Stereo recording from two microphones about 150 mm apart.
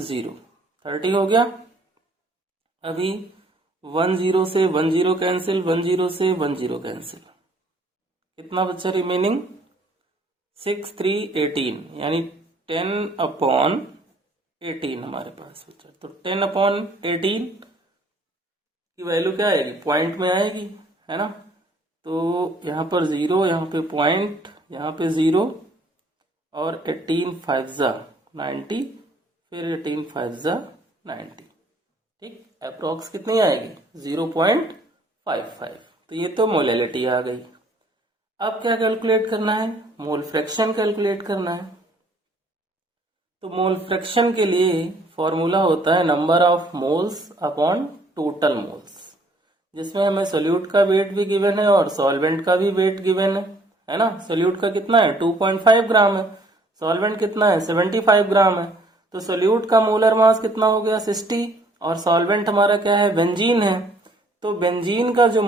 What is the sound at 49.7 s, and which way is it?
Speech, 30° right (ahead or behind).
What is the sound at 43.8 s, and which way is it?
Speech, 35° right (ahead or behind).